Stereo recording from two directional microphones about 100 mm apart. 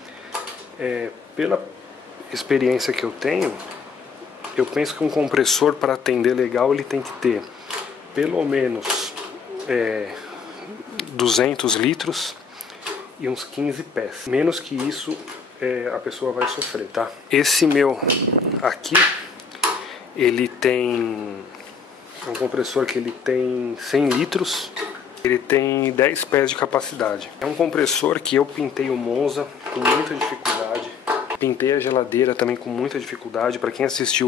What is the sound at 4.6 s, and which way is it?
Speech, 5° right (ahead or behind).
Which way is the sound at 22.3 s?
5° right (ahead or behind).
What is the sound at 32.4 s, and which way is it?
Speech, 5° left (ahead or behind).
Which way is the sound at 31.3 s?
25° left (ahead or behind).